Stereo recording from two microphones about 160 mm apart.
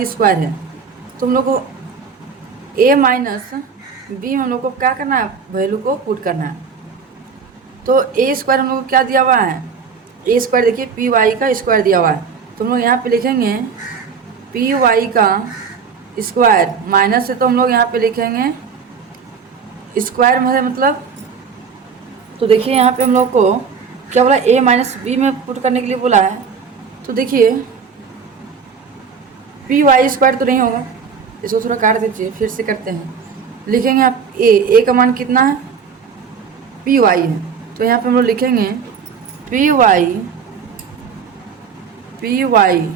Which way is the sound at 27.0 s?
60° right (ahead or behind).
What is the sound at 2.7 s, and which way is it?
Speech, 60° right (ahead or behind).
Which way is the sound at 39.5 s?
55° right (ahead or behind).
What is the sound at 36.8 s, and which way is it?
A woman's voice, 60° right (ahead or behind).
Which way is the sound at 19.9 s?
60° right (ahead or behind).